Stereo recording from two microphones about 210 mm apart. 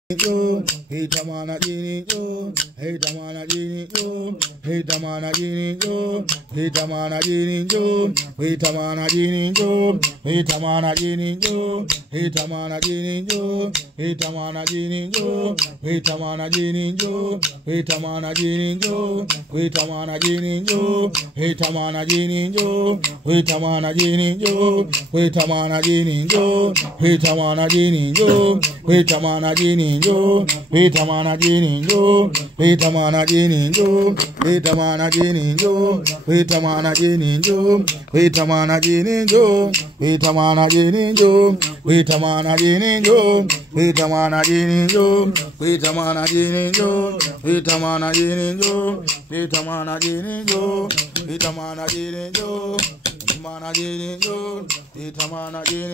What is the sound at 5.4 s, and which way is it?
Mantra, 20° right (ahead or behind).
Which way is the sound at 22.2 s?
25° right (ahead or behind).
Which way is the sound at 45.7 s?
10° left (ahead or behind).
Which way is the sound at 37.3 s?
20° right (ahead or behind).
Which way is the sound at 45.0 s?
25° left (ahead or behind).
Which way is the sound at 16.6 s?
25° right (ahead or behind).